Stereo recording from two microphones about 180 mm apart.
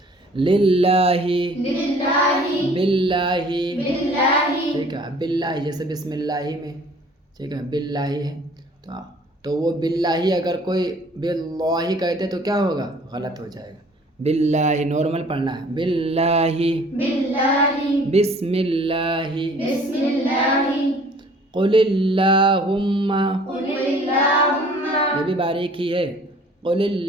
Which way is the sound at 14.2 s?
35° right (ahead or behind).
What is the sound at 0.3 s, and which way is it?
Mantra, 30° right (ahead or behind).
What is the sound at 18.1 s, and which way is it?
Speech, 35° right (ahead or behind).